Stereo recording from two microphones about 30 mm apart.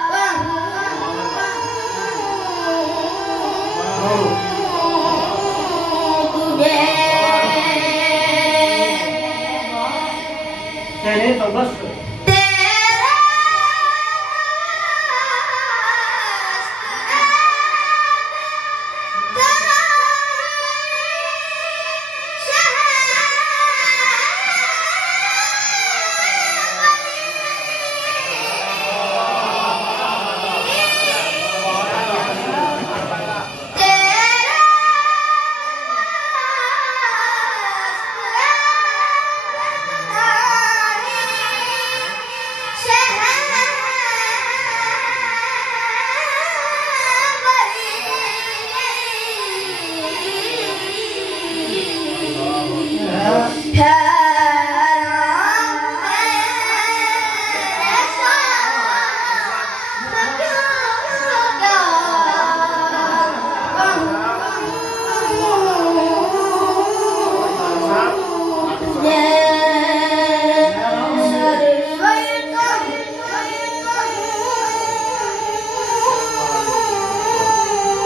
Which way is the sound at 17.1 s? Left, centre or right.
Left.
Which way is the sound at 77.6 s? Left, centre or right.
Left.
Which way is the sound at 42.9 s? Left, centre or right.
Centre.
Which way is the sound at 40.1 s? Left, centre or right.
Centre.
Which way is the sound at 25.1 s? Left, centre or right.
Left.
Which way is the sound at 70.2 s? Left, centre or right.
Centre.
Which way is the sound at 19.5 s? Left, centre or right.
Left.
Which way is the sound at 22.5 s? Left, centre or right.
Left.